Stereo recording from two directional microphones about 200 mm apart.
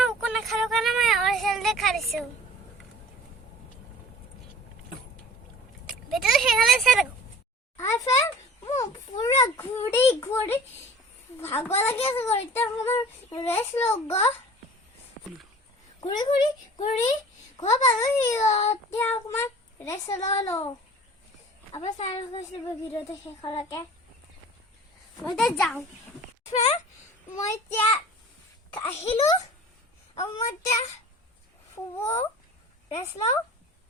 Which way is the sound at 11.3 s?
10° left (ahead or behind).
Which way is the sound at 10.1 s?
10° left (ahead or behind).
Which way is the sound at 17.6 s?
15° left (ahead or behind).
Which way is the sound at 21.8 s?
35° left (ahead or behind).